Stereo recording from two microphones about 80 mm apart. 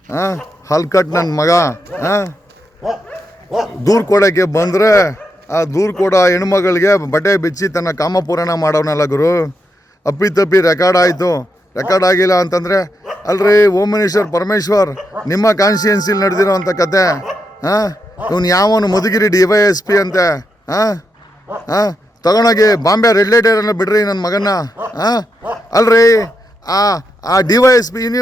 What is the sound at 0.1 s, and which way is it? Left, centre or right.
Speech, left.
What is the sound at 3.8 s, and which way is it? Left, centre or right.
Speech, left.